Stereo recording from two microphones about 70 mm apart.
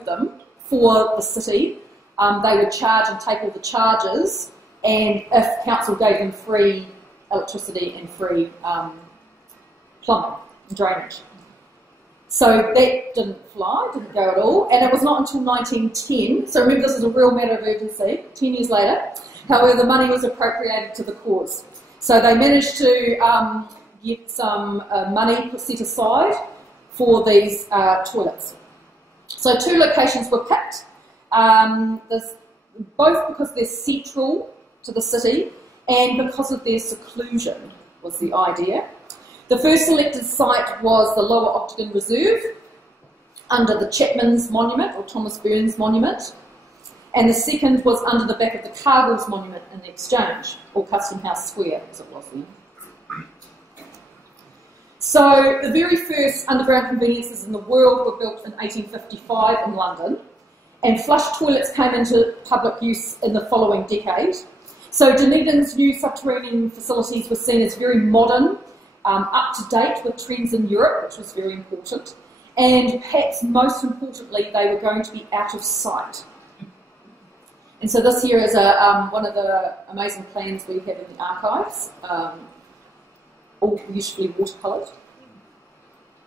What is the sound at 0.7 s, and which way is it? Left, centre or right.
A woman's voice, right.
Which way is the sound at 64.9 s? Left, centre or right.
Right.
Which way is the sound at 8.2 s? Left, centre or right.
Right.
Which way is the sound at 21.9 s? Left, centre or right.
Right.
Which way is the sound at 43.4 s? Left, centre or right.
Right.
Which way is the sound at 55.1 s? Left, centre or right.
Right.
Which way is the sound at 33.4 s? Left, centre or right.
Right.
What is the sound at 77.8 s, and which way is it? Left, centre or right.
A woman's voice, right.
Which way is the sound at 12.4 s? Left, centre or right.
Right.